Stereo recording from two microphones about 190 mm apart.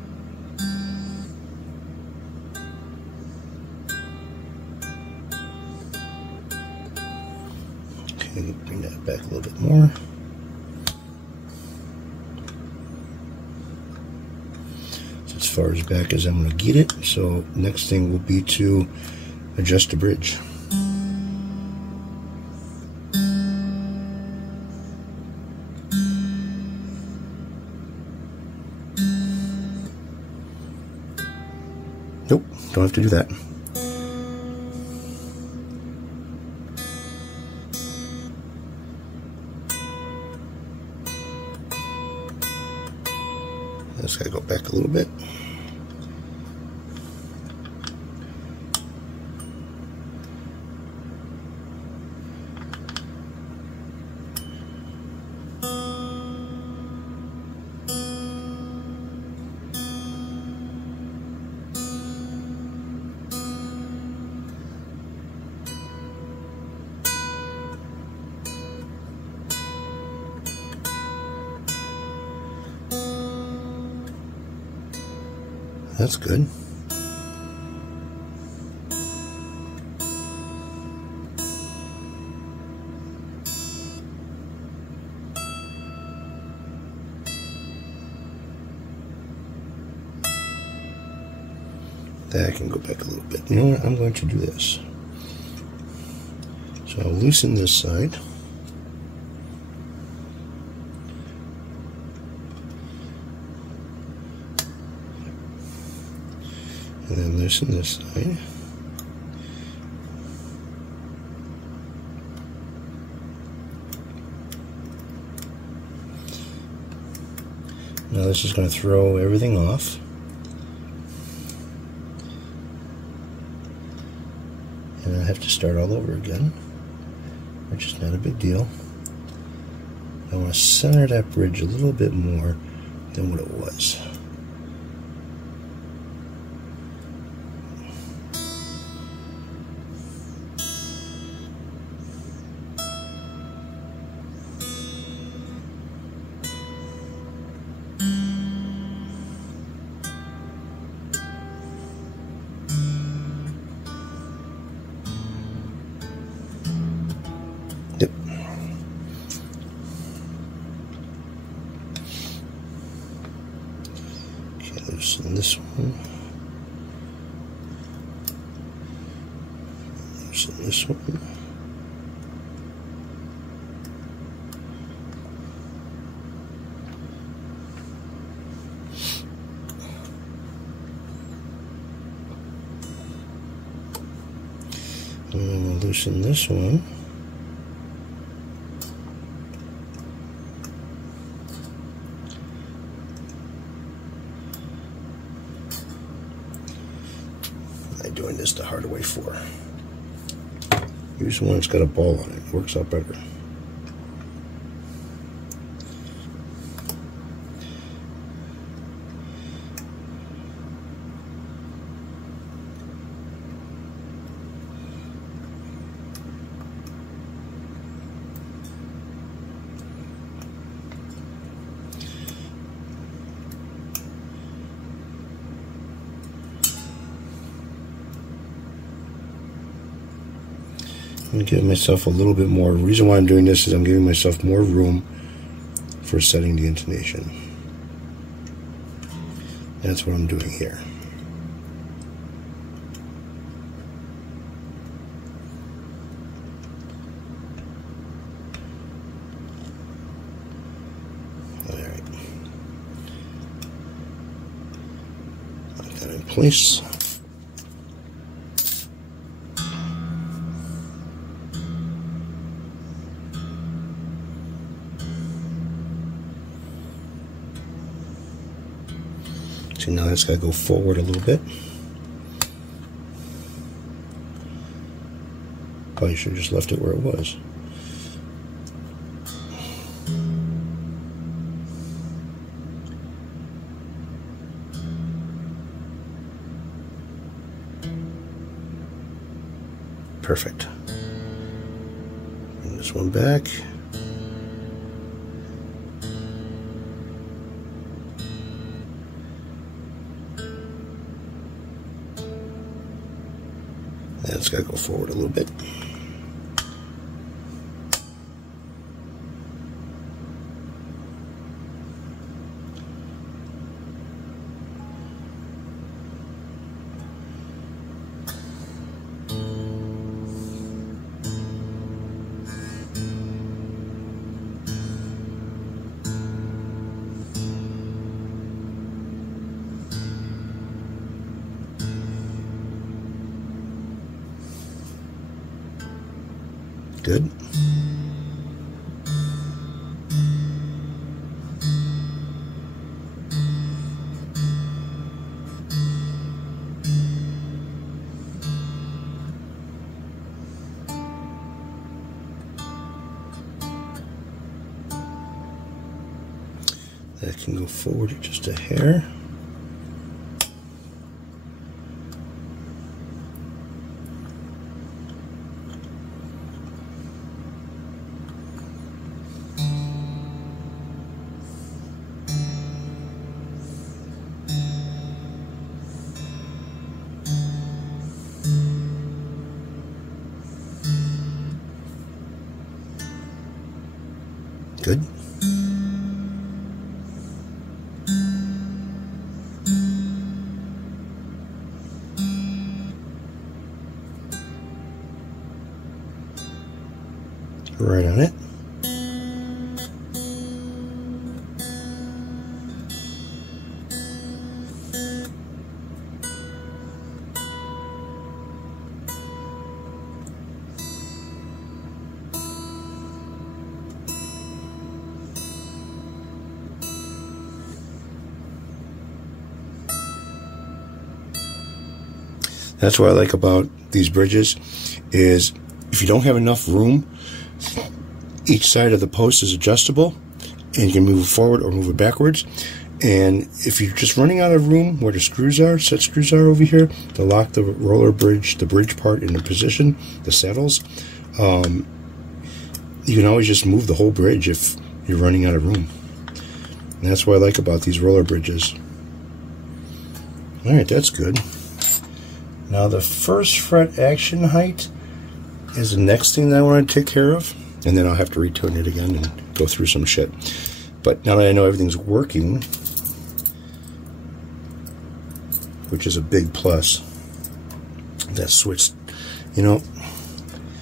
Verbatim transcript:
Okay, bring that back a little bit more. It's as far as back as I'm going to get it. So next thing will be to adjust the bridge. Nope, don't have to do that. Just gotta go back a little bit. That's good. That can go back a little bit. You know what? I'm going to do this. So I'll loosen this side. And then loosen this side. Now this is going to throw everything off. And I have to start all over again, which is not a big deal. I want to center that bridge a little bit more than what it was. Yep. Okay, loosen this one. Loosen this one. And we'll loosen this one. I'm doing this the harder way for. Use one that's got a ball on it. It works out better. I'm going to give myself a little bit more. The reason why I'm doing this is I'm giving myself more room for setting the intonation. That's what I'm doing here. Lock that in place. See, now that's got to go forward a little bit. Probably should have just left it where it was. Perfect. Bring this one back. And it's got to go forward a little bit. Good. That can go forward just a hair. Good. Right on it. That's what I like about these bridges, is if you don't have enough room, each side of the post is adjustable, and you can move it forward or move it backwards. And if you're just running out of room where the screws are, set screws are over here, to lock the roller bridge, the bridge part into position, the saddles, um, you can always just move the whole bridge if you're running out of room. And that's what I like about these roller bridges. Alright, that's good. Now the first fret action height is the next thing that I want to take care of, and then I'll have to retune it again and go through some shit. But now that I know everything's working, which is a big plus, that switch, you know,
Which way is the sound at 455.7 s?
40° left (ahead or behind).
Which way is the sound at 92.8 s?
45° right (ahead or behind).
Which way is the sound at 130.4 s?
45° right (ahead or behind).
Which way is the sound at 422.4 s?
10° left (ahead or behind).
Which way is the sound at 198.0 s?
30° left (ahead or behind).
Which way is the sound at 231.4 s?
40° right (ahead or behind).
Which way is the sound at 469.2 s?
20° right (ahead or behind).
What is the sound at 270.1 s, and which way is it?
Speech, 20° right (ahead or behind).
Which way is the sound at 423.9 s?
45° right (ahead or behind).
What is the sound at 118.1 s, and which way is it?
Speech, 30° right (ahead or behind).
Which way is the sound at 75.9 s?
20° left (ahead or behind).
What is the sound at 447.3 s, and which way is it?
Speech, 40° right (ahead or behind).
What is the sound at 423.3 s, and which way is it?
Speech, 30° right (ahead or behind).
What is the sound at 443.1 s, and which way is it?
Speech, 40° right (ahead or behind).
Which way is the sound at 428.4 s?
40° right (ahead or behind).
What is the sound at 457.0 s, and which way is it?
Speech, 30° right (ahead or behind).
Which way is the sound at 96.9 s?
50° right (ahead or behind).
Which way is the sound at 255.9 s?
50° right (ahead or behind).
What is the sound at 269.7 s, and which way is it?
Speech, 5° right (ahead or behind).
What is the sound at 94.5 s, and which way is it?
Speech, 50° right (ahead or behind).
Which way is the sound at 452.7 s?
40° left (ahead or behind).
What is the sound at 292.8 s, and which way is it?
Speech, 15° left (ahead or behind).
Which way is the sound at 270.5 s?
45° right (ahead or behind).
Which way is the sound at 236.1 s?
50° right (ahead or behind).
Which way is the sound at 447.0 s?
40° right (ahead or behind).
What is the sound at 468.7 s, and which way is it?
Speech, centre (ahead or behind).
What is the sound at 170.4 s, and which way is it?
Speech, 50° right (ahead or behind).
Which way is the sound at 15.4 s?
45° right (ahead or behind).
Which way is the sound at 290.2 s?
5° left (ahead or behind).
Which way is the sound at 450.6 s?
40° right (ahead or behind).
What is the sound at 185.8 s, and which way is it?
Speech, 45° right (ahead or behind).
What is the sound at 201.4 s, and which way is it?
Speech, 40° right (ahead or behind).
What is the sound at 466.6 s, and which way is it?
Speech, centre (ahead or behind).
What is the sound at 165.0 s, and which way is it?
Speech, 50° right (ahead or behind).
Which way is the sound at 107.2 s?
55° right (ahead or behind).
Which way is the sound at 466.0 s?
20° right (ahead or behind).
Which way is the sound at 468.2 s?
20° left (ahead or behind).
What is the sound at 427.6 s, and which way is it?
Throat clearing, 45° right (ahead or behind).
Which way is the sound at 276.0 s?
40° right (ahead or behind).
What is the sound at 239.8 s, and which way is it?
Speech, 50° right (ahead or behind).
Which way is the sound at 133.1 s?
40° right (ahead or behind).